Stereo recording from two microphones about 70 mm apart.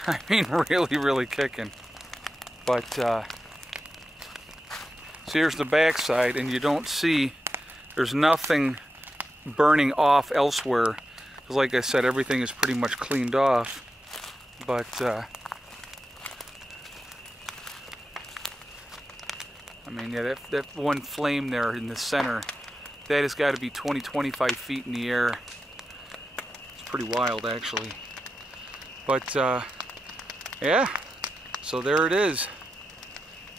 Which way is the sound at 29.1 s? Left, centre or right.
Centre.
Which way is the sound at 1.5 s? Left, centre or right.
Centre.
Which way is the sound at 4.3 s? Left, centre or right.
Centre.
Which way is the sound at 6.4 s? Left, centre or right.
Centre.